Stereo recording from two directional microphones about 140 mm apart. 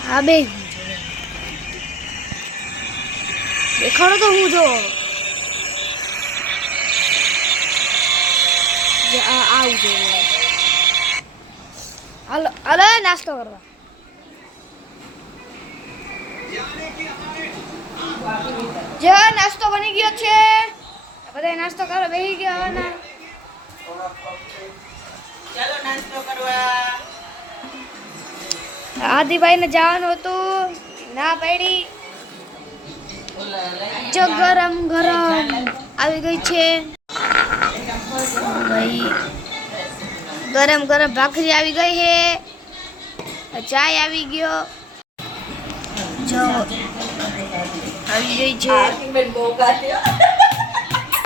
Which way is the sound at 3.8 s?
80° left.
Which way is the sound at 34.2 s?
Centre (ahead or behind).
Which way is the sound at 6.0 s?
25° left (ahead or behind).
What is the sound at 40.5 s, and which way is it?
Speech, 5° left (ahead or behind).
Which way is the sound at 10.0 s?
25° right (ahead or behind).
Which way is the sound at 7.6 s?
20° right (ahead or behind).